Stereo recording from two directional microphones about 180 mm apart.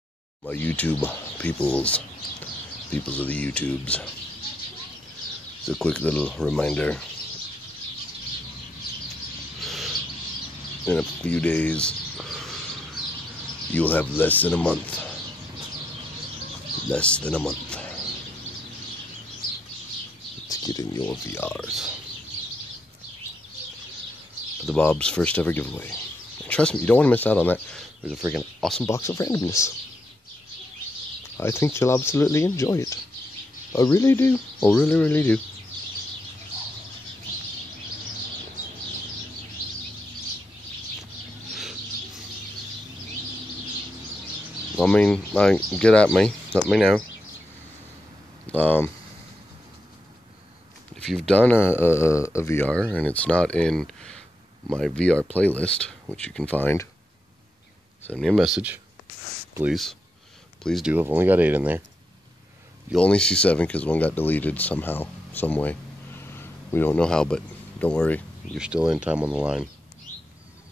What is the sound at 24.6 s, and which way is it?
Speech, 5° left (ahead or behind).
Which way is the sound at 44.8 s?
5° left (ahead or behind).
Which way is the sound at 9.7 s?
Centre (ahead or behind).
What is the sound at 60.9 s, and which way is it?
Speech, 10° right (ahead or behind).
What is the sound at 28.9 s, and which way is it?
Speech, 15° left (ahead or behind).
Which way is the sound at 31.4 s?
15° left (ahead or behind).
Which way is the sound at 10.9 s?
5° left (ahead or behind).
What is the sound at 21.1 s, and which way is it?
Speech, 10° left (ahead or behind).